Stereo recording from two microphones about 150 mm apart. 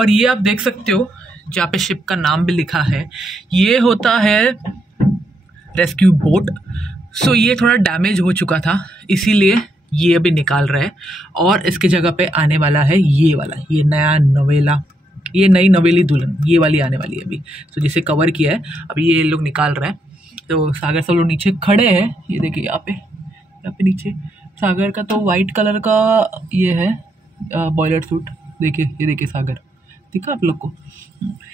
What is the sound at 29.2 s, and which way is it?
Speech, 55° right (ahead or behind).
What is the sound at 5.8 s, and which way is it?
Speech, 5° left (ahead or behind).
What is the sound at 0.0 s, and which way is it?
Speech, 5° right (ahead or behind).